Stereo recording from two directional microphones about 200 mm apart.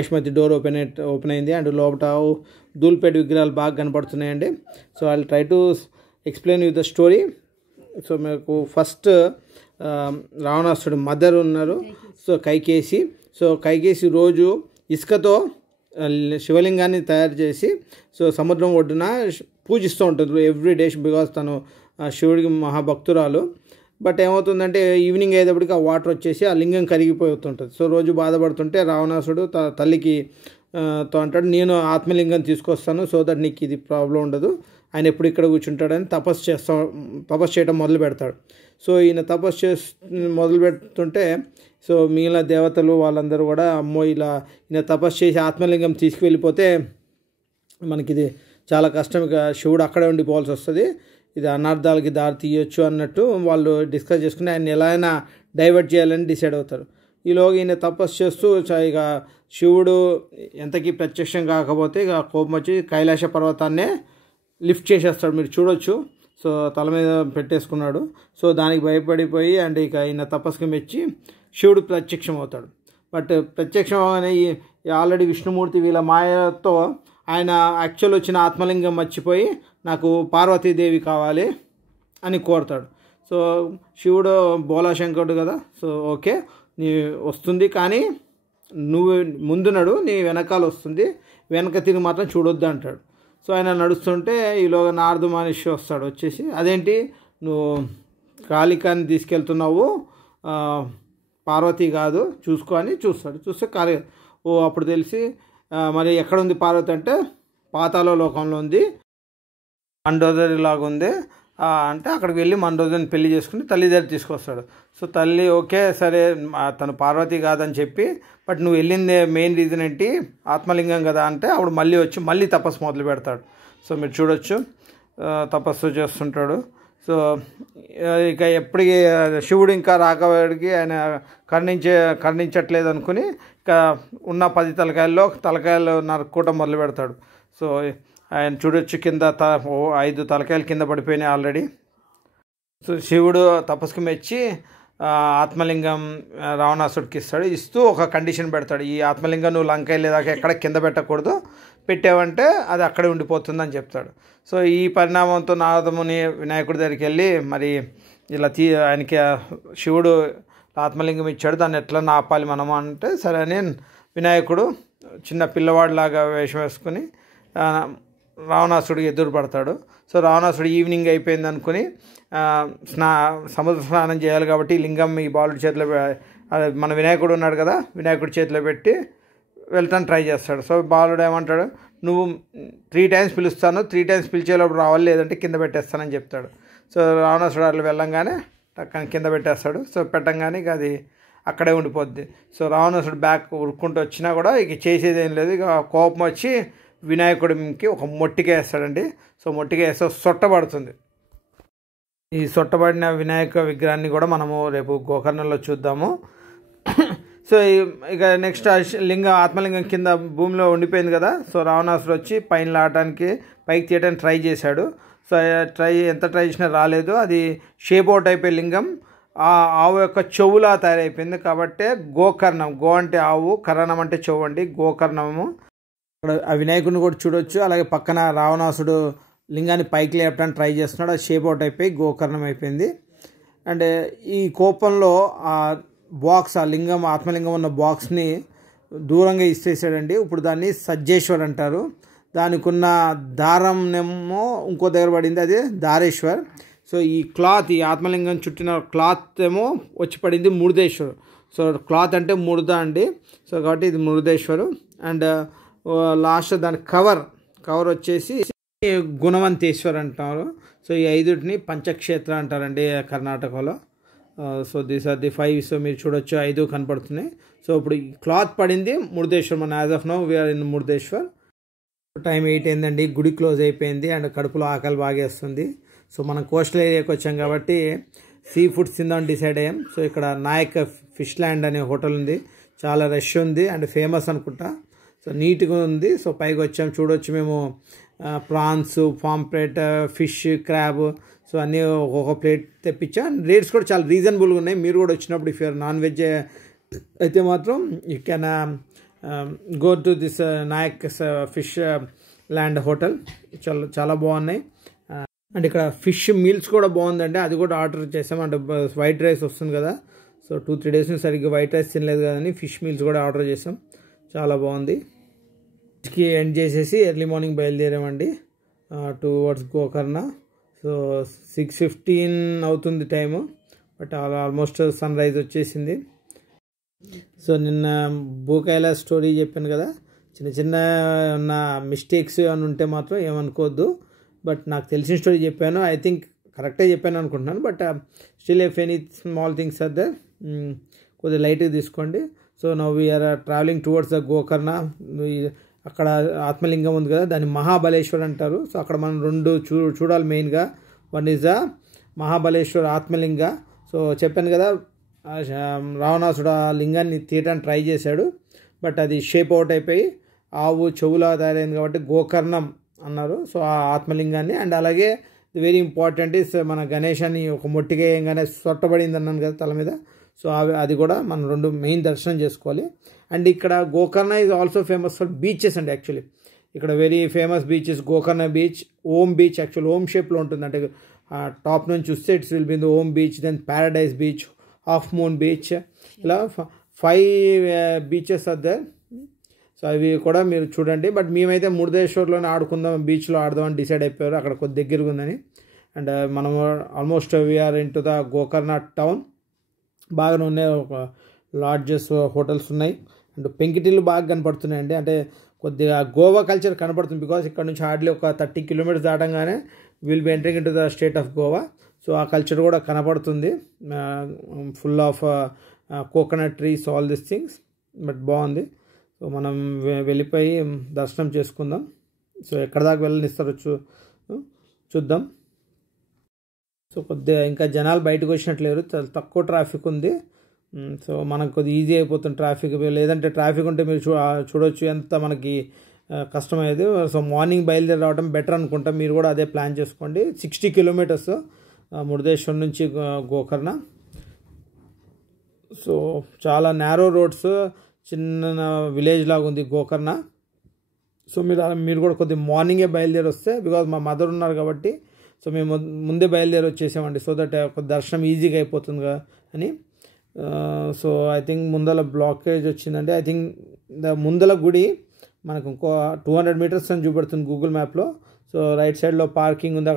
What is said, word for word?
బాష్మతి door open open అయింది and లోపల ధూల్పేట విగ్రహాలు బాగా కనపడుతున్నాయండి. So I will try to explain you the story. So మీకు ఫస్ట్ రావణాసుడు మదర్ ఉన్నారు, సో కైకేసి. సో కైకేసి రోజు ఇసుకతో శివలింగాన్ని తయారు చేసి సో సముద్రం ఒడ్డున పూజిస్తూ ఉంటుంది ఎవ్రీ డే, బికాజ్ తను శివుడికి మహాభక్తురాలు. బట్ ఏమవుతుందంటే ఈవినింగ్ అయ్యేటప్పటికి ఆ వాటర్ వచ్చేసి ఆ లింగం కరిగిపోతుంటుంది. సో రోజు బాధపడుతుంటే రావణాసుడు త తల్లికి తో అంటాడు, నేను ఆత్మలింగం తీసుకొస్తాను సో దట్ నీకు ఇది ప్రాబ్లం ఉండదు. ఆయన ఎప్పుడు ఇక్కడ కూర్చుంటాడని తపస్సు చేస్తా తపస్సు చేయడం మొదలు పెడతాడు. సో ఈయన తపస్సు చేసి మొదలు పెడుతుంటే సో మిగిలిన దేవతలు వాళ్ళందరూ కూడా అమ్మో ఇలా ఈయన తపస్సు చేసి ఆత్మలింగం తీసుకువెళ్ళిపోతే మనకిది చాలా కష్టం, ఇక శివుడు అక్కడే ఉండిపోవాల్సి వస్తుంది, ఇది అనార్థాలకి దారి తీయొచ్చు అన్నట్టు వాళ్ళు డిస్కస్ చేసుకుని ఆయన ఎలా అయినా డైవర్ట్ చేయాలని డిసైడ్ అవుతారు. ఈలోగా ఈయన తపస్సు చేస్తూ ఇక శివుడు ఎంతకీ ప్రత్యక్షం కాకపోతే ఇక కోపం వచ్చి కైలాస పర్వతాన్నే లిఫ్ట్ చేసేస్తాడు, మీరు చూడొచ్చు. సో తల మీద పెట్టేసుకున్నాడు. సో దానికి భయపడిపోయి అండ్ ఇక ఈయన తపస్సుకి మెచ్చి శివుడు ప్రత్యక్షం అవుతాడు. బట్ ప్రత్యక్షం అనే ఆల్రెడీ విష్ణుమూర్తి వీళ్ళ మాయతో ఆయన యాక్చువల్ వచ్చిన ఆత్మలింగం మర్చిపోయి నాకు పార్వతీదేవి కావాలి అని కోరుతాడు. సో శివుడు బోలాశంకరుడు కదా, సో ఓకే నీ వస్తుంది కానీ నువ్వు ముందునడు నీ వెనకాల వస్తుంది, వెనక తిరిగి మాత్రం చూడొద్దు అంటాడు. సో ఆయన నడుస్తుంటే ఈలోగా నారద మహర్షి వస్తాడు, వచ్చేసి అదేంటి నువ్వు కాళికాని తీసుకెళ్తున్నావు పార్వతి కాదు చూసుకో అని చూస్తాడు. చూస్తే కాళి ఓ అప్పుడు తెలిసి మరి ఎక్కడుంది పార్వతి అంటే పాతాళ లోకంలో ఉంది, మండోదరి లాగా ఉంది అంటే అక్కడికి వెళ్ళి మండోదరిని పెళ్లి చేసుకుని తల్లి దగ్గర తీసుకొస్తాడు. సో తల్లి ఓకే సరే తను పార్వతి కాదని చెప్పి బట్ నువ్వు వెళ్ళిందే మెయిన్ రీజన్ ఏంటి ఆత్మలింగం కదా అంటే అప్పుడు మళ్ళీ వచ్చి మళ్ళీ తపస్సు మొదలు పెడతాడు. సో మీరు చూడొచ్చు తపస్సు చేస్తుంటాడు. సో ఇక ఎప్పటికీ శివుడు ఇంకా రాకవాడికి ఆయన కర్ణించే కర్ణించట్లేదు అనుకుని ఇక ఉన్న పది తలకాయల్లో తలకాయలు నరుక్కోవటం మొదలు పెడతాడు. సో ఆయన చూడొచ్చు కింద త ఐదు తలకాయలు కింద పడిపోయినాయి ఆల్రెడీ. సో శివుడు తపస్సుకు మెచ్చి ఆత్మలింగం రావణాసుడికి ఇస్తాడు. ఇస్తూ ఒక కండిషన్ పెడతాడు, ఈ ఆత్మలింగం నువ్వు లంక వెళ్ళేదాకా ఎక్కడ కింద పెట్టకూడదు, పెట్టావంటే అది అక్కడే ఉండిపోతుందని చెప్తాడు. సో ఈ పరిణామంతో నారదముని వినాయకుడి దగ్గరికి వెళ్ళి మరి ఇలా తీ ఆయనకి శివుడు ఆత్మలింగం ఇచ్చాడు దాన్ని ఎట్లా ఆపాలి మనము అంటే సరే అని వినాయకుడు చిన్న పిల్లవాడిలాగా వేషం వేసుకుని రావణాసుడికి ఎదురు పడతాడు. సో రావణాసుడు ఈవినింగ్ అయిపోయింది అనుకుని స్నా సముద్ర స్నానం చేయాలి కాబట్టి లింగం ఈ బాలుడి చేతిలో మన వినాయకుడు ఉన్నాడు కదా వినాయకుడి చేతిలో పెట్టి వెళ్ళటానికి ట్రై చేస్తాడు. సో బాలుడు ఏమంటాడు, నువ్వు త్రీ టైమ్స్ పిలుస్తాను, త్రీ టైమ్స్ పిలిచేలోపు రావాలి లేదంటే కింద పెట్టేస్తానని చెప్తాడు. సో రావణాసుడు అట్లా వెళ్ళంగానే టక్కన కింద పెట్టేస్తాడు. సో పెట్టంగానే ఇక అది అక్కడే ఉండిపోద్ది. సో రావణాసుడు బ్యాక్ ఉరుక్కుంటూ వచ్చినా కూడా ఇక చేసేది ఏం లేదు, ఇక కోపం వచ్చి వినాయకుడికి ఒక మొట్టిగా వేస్తాడండి. సో మొట్టిగా వేస్తే సొట్టబడుతుంది. ఈ సొట్టబడిన వినాయక విగ్రహాన్ని కూడా మనము రేపు గోకర్ణంలో చూద్దాము. సో ఇక నెక్స్ట్ లింగం ఆత్మలింగం కింద భూమిలో ఉండిపోయింది కదా. సో రావణాసుడు వచ్చి పైన లాగడానికి పైకి తీయడానికి ట్రై చేశాడు. సో ట్రై ఎంత ట్రై చేసినా రాలేదు, అది షేప్ అవుట్ అయిపోయే లింగం ఆ ఆవు యొక్క చెవులా తయారైపోయింది. కాబట్టి గోకర్ణం, గో అంటే ఆవు, కర్ణం అంటే చెవు అండి, గోకర్ణము. ఆ వినాయకుడిని కూడా చూడొచ్చు. అలాగే పక్కన రావణాసుడు లింగాన్ని పైకి లేపడానికి ట్రై చేస్తున్నాడు, అది షేప్ అవుట్ అయిపోయి గోకర్ణం అయిపోయింది. అండ్ ఈ కోపంలో ఆ బాక్స్ ఆ లింగం ఆత్మలింగం ఉన్న బాక్స్ని దూరంగా ఇస్తేసాడండి. ఇప్పుడు దాన్ని సజ్జేశ్వర్ అంటారు. దానికి ఉన్న దారం ఏమో ఇంకో దగ్గర పడింది, అదే దారేశ్వర్. సో ఈ క్లాత్, ఈ ఆత్మలింగం చుట్టిన క్లాత్ ఏమో వచ్చి పడింది మురుదేశ్వర్. సో క్లాత్ అంటే మురుద అండి. సో కాబట్టి ఇది మురుదేశ్వరు. అండ్ లాస్ట్ దాని కవర్ కవర్ వచ్చేసి గుణవంతేశ్వర్ అంటారు. సో ఈ ఐదుటిని పంచక్షేత్ర అంటారండి కర్ణాటకలో. So these are the five. So మీరు చూడొచ్చు ఐదు కనపడుతున్నాయి. సో ఇప్పుడు క్లాత్ పడింది మురుదేశ్వర్. మన as of now we are in Murudeshwar. Time eight అయిందండి, గుడి క్లోజ్ అయిపోయింది అండ్ కడుపులో ఆకలి బాగేస్తుంది. సో మనం కోస్టల్ ఏరియాకి వచ్చాం కాబట్టి సీ ఫుడ్స్ తిందామని డిసైడ్ అయ్యాం. సో ఇక్కడ నాయక్ ఫిష్ ల్యాండ్ అనే హోటల్ ఉంది, చాలా రష్ ఉంది అండ్ ఫేమస్ అనుకుంటా. సో నీట్గా ఉంది. సో పైకి వచ్చాం, చూడవచ్చు మేము prawns, pamphlet, fish, crab, so అన్నీ ఒక్కొక్క ప్లేట్ తెప్పించాం. రేట్స్ కూడా చాలా రీజనబుల్గా ఉన్నాయి. మీరు కూడా వచ్చినప్పుడు ఇఫ్ యూఆర్ నాన్ వెజ్ అయితే మాత్రం you can go to this Naik fish land hotel. చాలా చాలా బాగున్నాయి. అండ్ ఇక్కడ ఫిష్ మీల్స్ కూడా బాగుందండి, అది కూడా ఆర్డర్ చేసాం. అంటే వైట్ రైస్ వస్తుంది కదా, సో టూ త్రీ డేస్ నుంచి సరిగ్గా వైట్ రైస్ తినలేదు కదని ఫిష్ మీల్స్ కూడా ఆర్డర్ చేసాం. చాలా బాగుంది. కి ఎండ్ చేసేసి early morning బయలుదేరామండి towards Gokarna. So six fifteen అవుతుంది time, but almost sun rise వచ్చేసింది. సో నిన్న బూకాయల స్టోరీ చెప్పాను కదా, చిన్న చిన్న ఉన్న మిస్టేక్స్ అని ఉంటే మాత్రం ఏమనుకోవద్దు. బట్ నాకు తెలిసిన స్టోరీ చెప్పాను, ఐ థింక్ కరెక్టే చెప్పాను అనుకుంటున్నాను. But still if any small things are there కొద్దిగా లైట్గా తీసుకోండి. So now we are travelling towards the Gokarna. అక్కడ ఆత్మలింగం ఉంది కదా, దాన్ని మహాబలేశ్వర్ అంటారు. సో అక్కడ మనం రెండు చూ చూడాలి మెయిన్గా. One is the Mahabaleshwar ఆత్మలింగ. So చెప్పాను కదా, రావణాసుడు ఆ లింగాన్ని తీయడానికి ట్రై చేశాడు, బట్ అది షేప్ అవుట్ అయిపోయి ఆవు చెవులా తయారైంది కాబట్టి గోకర్ణం అన్నారు. సో ఆ ఆత్మలింగాన్ని. అండ్ అలాగే వెరీ ఇంపార్టెంట్ ఇస్ మన గణేశాన్ని ఒక మొట్టికేయంగానే సొట్టబడింది అన్నాను కదా తల మీద. సో అవి అది కూడా మనం రెండు మెయిన్ దర్శనం చేసుకోవాలి. అండ్ ఇక్కడ Gokarna is also famous for beaches అండి. యాక్చువల్లీ ఇక్కడ very famous beaches Gokarna beach, ఓం బీచ్. యాక్చువల్ ఓం షేప్లో ఉంటుంది, అంటే టాప్ నుంచి చూస్తే it's will be the Om beach, then Paradise beach, half moon beach, ఇలా five beaches are there. So అవి కూడా మీరు చూడండి. బట్ మేమైతే మురుదేశ్వర్లోనే ఆడుకుందాం, బీచ్లో ఆడదామని డిసైడ్ అయిపోయారు, అక్కడ కొద్ది దగ్గరగా ఉందని. అండ్ మనం almost we are in to the Gokarna town. బాగానే ఉన్నాయి, ఒక లాడ్జెస్, హోటల్స్ ఉన్నాయి. అండ్ పెంకిటిల్లు బాగా కనపడుతున్నాయండి, అంటే కొద్దిగా గోవా కల్చర్ కనపడుతుంది. బికాస్ ఇక్కడ నుంచి హార్డ్లీ ఒక thirty kilometres దాటంగానే will be entering in to the state of Goa. So ఆ కల్చర్ కూడా కనపడుతుంది, full of coconut trees, all this things. But బాగుంది. సో మనం వెళ్ళిపోయి దర్శనం చేసుకుందాం. సో ఎక్కడ దాకా వెళ్ళనిస్తారో చూ చూద్దాం. సో కొద్దిగా ఇంకా జనాలు బయటకు వచ్చినట్లేరు, చాలా తక్కువ ట్రాఫిక్ ఉంది. సో మనకు కొద్దిగా ఈజీ అయిపోతుంది ట్రాఫిక్. లేదంటే ట్రాఫిక్ ఉంటే మీరు చూ చూడవచ్చు ఎంత మనకి కష్టమయ్యేది. సో మార్నింగ్ బయలుదేరి రావడం బెటర్ అనుకుంటా. మీరు కూడా అదే ప్లాన్ చేసుకోండి. సిక్స్టీ కిలోమీటర్స్ మురుదేశ్వర్ నుంచి గోకర్ణ. సో చాలా నేరో రోడ్స్, చిన్న విలేజ్ లాగా ఉంది గోకర్ణ. సో మీరు మీరు కూడా కొద్దిగా మార్నింగే బయలుదేరి వస్తే, బికాజ్ మా మదర్ ఉన్నారు కాబట్టి సో మేము ముందే బయలుదేరి వచ్చేసామండి, సో దట్ కొద్ది దర్శనం ఈజీగా అయిపోతుంది కదా అని. సో ఐ థింక్ ముందల బ్లాకేజ్ వచ్చిందండి. ఐ థింక్ ద ముందల గుడి మనకు ఇంకో టూ హండ్రెడ్ మీటర్స్ అని చూపెడుతుంది గూగుల్ మ్యాప్లో. సో రైట్ సైడ్లో పార్కింగ్ ఉంది.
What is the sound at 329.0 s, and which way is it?
Speech, 20° right (ahead or behind).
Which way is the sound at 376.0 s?
15° right (ahead or behind).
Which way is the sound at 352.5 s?
15° right (ahead or behind).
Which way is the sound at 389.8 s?
15° right (ahead or behind).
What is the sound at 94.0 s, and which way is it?
Speech, 5° right (ahead or behind).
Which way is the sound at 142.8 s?
10° right (ahead or behind).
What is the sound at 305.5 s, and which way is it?
Speech, 10° right (ahead or behind).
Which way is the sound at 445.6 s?
10° right (ahead or behind).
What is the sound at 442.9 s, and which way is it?
A man's voice, 15° right (ahead or behind).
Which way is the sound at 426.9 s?
15° right (ahead or behind).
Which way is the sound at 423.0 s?
15° right (ahead or behind).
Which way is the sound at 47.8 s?
Centre (ahead or behind).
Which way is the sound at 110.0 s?
5° right (ahead or behind).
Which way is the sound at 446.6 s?
10° right (ahead or behind).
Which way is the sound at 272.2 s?
20° right (ahead or behind).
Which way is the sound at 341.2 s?
15° right (ahead or behind).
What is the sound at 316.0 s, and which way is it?
Speech, 15° right (ahead or behind).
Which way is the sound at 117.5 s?
10° right (ahead or behind).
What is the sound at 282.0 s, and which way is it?
Speech, 10° right (ahead or behind).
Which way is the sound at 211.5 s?
10° right (ahead or behind).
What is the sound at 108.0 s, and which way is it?
Speech, 5° right (ahead or behind).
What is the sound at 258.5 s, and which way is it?
Speech, 5° right (ahead or behind).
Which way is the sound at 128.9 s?
15° left (ahead or behind).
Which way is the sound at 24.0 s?
Centre (ahead or behind).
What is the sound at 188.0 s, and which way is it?
Speech, 5° right (ahead or behind).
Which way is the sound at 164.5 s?
5° right (ahead or behind).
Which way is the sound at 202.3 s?
15° right (ahead or behind).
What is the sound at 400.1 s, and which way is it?
Speech, 15° right (ahead or behind).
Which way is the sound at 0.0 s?
Centre (ahead or behind).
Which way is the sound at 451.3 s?
15° right (ahead or behind).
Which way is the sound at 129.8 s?
Centre (ahead or behind).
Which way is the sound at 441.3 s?
15° right (ahead or behind).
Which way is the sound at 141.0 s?
5° right (ahead or behind).